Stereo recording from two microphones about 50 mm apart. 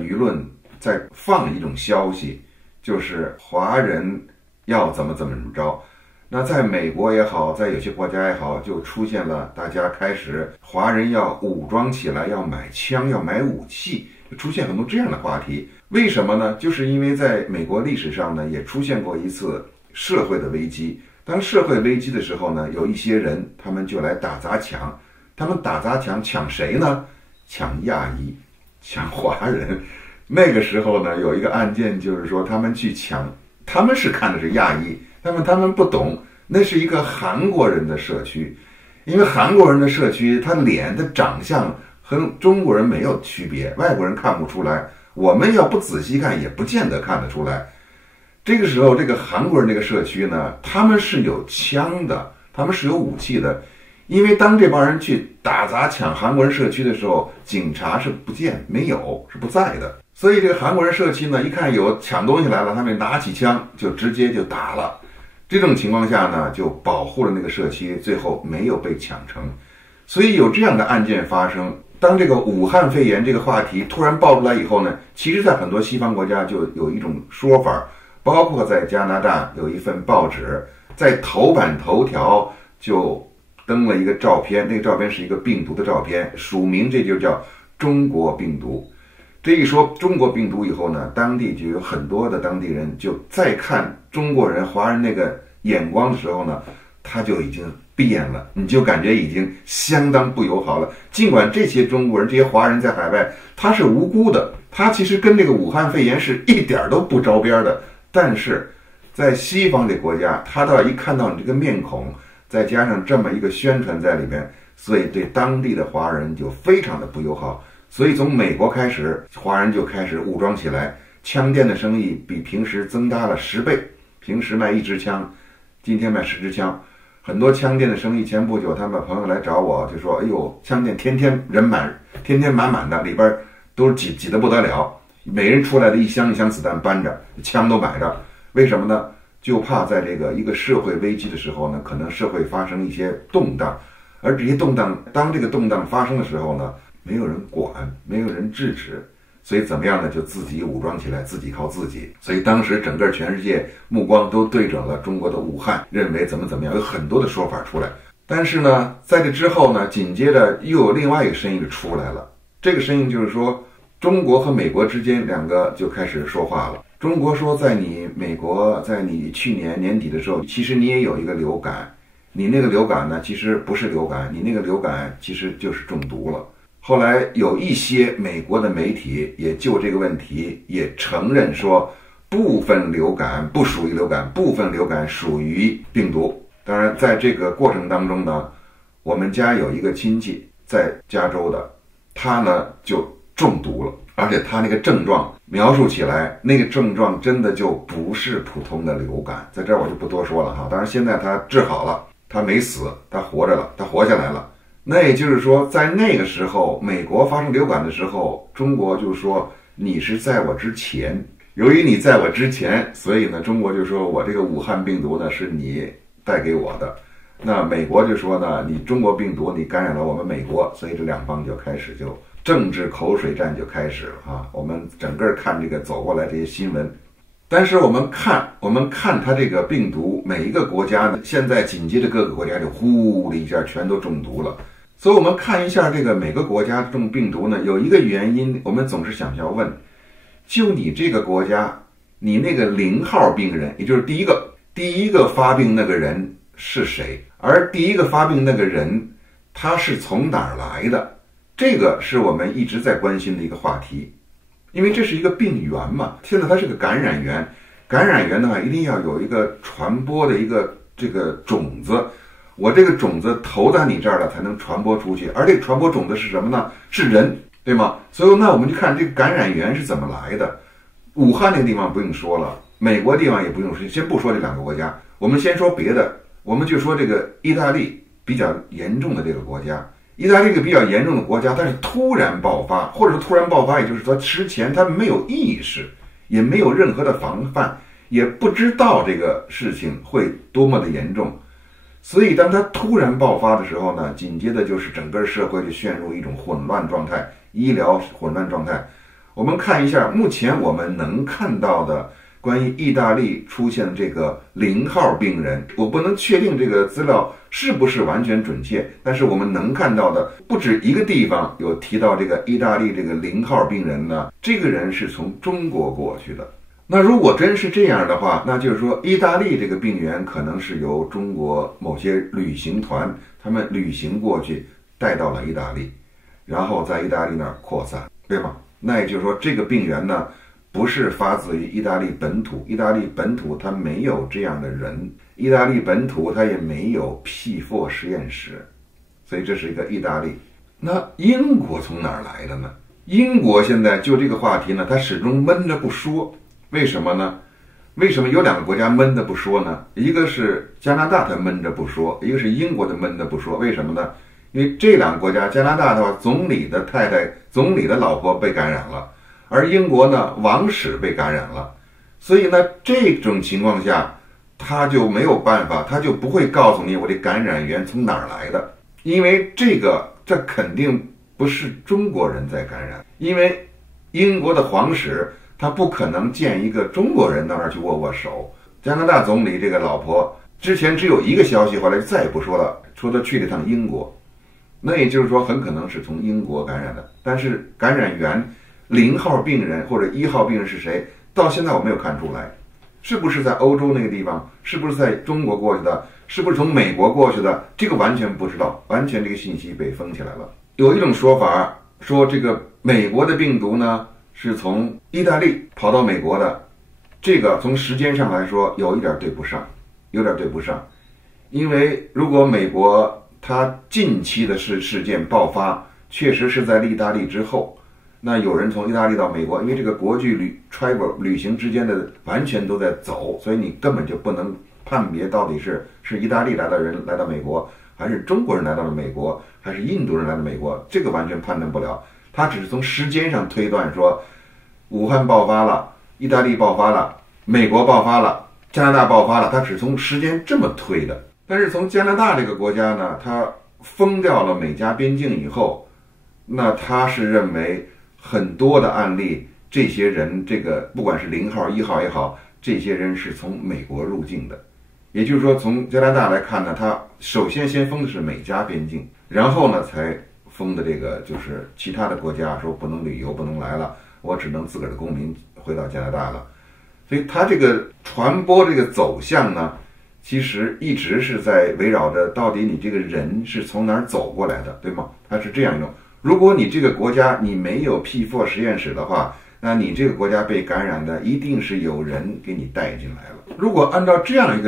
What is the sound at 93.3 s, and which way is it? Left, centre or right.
Speech, centre.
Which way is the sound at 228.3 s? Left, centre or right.
Centre.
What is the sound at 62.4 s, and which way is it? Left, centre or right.
Speech, left.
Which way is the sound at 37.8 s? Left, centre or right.
Centre.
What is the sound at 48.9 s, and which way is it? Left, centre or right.
A man's voice, centre.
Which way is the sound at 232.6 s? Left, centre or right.
Right.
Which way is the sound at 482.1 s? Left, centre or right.
Centre.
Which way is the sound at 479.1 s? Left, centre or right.
Centre.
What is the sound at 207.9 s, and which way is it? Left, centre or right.
Speech, right.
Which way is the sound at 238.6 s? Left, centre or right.
Centre.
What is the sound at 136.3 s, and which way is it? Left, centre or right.
Speech, centre.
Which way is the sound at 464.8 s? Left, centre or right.
Centre.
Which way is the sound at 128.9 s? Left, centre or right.
Centre.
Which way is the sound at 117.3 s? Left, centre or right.
Left.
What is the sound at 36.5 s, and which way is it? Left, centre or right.
Speech, centre.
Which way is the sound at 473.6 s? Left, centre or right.
Centre.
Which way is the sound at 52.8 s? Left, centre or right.
Right.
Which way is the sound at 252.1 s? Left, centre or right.
Centre.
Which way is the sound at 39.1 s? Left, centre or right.
Centre.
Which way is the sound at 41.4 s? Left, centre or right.
Centre.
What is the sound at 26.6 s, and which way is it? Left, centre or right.
Speech, centre.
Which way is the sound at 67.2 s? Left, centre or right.
Centre.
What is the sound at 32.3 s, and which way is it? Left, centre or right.
Speech, left.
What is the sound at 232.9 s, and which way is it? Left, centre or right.
Speech, right.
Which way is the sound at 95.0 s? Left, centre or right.
Centre.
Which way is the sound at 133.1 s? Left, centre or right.
Centre.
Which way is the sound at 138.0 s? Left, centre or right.
Centre.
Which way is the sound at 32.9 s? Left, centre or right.
Centre.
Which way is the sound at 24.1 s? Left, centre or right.
Centre.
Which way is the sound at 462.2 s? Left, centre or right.
Centre.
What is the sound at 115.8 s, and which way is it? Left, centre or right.
Speech, centre.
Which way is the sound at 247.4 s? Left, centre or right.
Centre.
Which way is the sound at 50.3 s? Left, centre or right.
Centre.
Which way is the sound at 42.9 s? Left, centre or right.
Centre.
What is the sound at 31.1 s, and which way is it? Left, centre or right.
Speech, centre.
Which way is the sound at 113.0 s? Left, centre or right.
Centre.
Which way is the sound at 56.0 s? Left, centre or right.
Centre.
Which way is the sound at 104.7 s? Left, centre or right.
Centre.